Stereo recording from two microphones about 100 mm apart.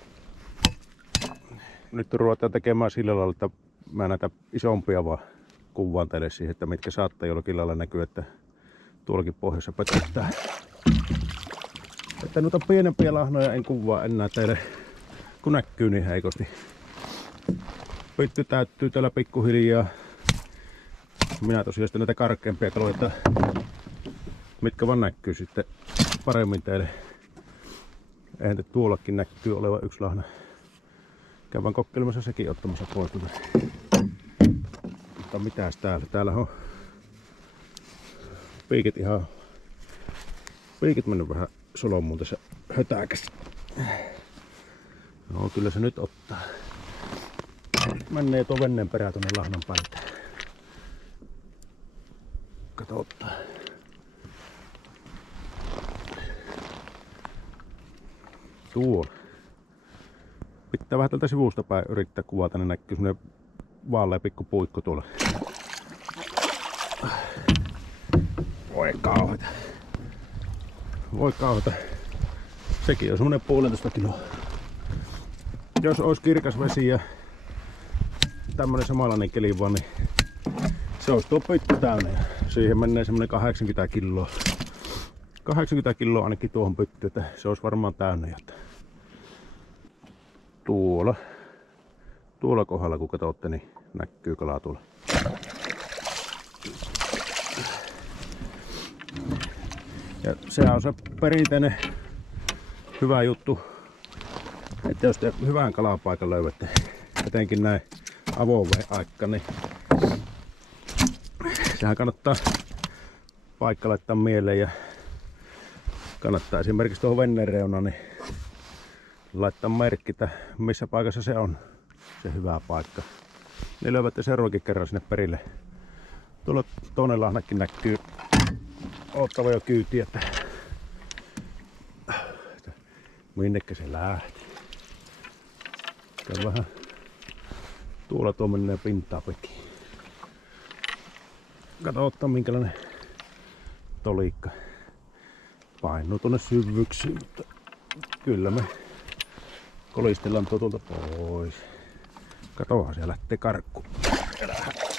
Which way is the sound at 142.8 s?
Centre (ahead or behind).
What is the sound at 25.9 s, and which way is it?
Speech, 5° right (ahead or behind).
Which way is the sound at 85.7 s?
40° left (ahead or behind).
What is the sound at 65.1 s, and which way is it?
Boat, centre (ahead or behind).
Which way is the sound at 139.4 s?
Centre (ahead or behind).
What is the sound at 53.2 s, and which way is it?
Speech, 30° right (ahead or behind).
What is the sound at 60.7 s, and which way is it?
Speech, 35° left (ahead or behind).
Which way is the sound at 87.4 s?
30° left (ahead or behind).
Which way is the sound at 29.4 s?
40° right (ahead or behind).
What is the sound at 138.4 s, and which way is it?
Speech, centre (ahead or behind).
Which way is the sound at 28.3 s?
5° right (ahead or behind).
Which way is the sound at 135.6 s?
5° left (ahead or behind).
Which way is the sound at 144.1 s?
45° right (ahead or behind).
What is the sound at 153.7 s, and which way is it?
Boat, 5° right (ahead or behind).